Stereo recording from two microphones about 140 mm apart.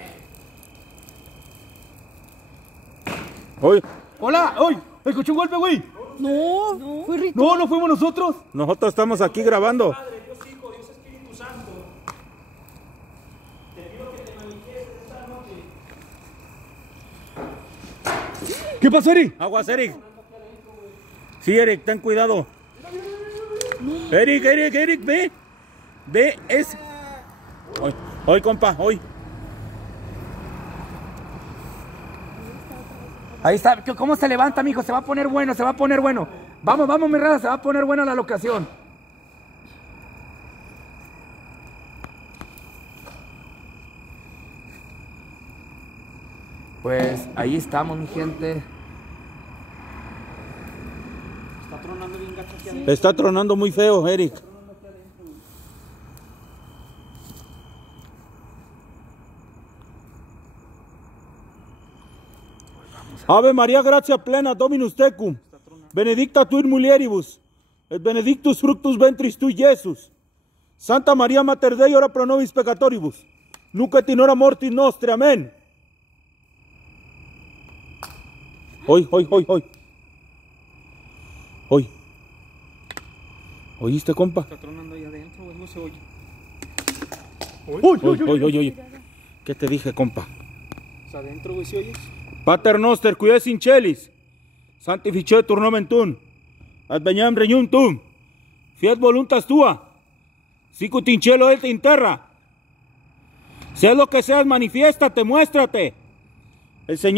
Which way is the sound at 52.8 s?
25° left (ahead or behind).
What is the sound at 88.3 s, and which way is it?
Speech, 45° left (ahead or behind).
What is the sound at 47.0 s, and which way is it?
Speech, 10° left (ahead or behind).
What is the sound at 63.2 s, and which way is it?
A man's voice, 25° left (ahead or behind).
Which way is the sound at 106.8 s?
40° left (ahead or behind).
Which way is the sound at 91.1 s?
30° left (ahead or behind).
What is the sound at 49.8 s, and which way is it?
Vehicle, 5° left (ahead or behind).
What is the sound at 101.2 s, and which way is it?
Speech, 50° left (ahead or behind).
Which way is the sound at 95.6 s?
50° left (ahead or behind).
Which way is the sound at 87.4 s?
Centre (ahead or behind).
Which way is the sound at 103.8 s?
50° left (ahead or behind).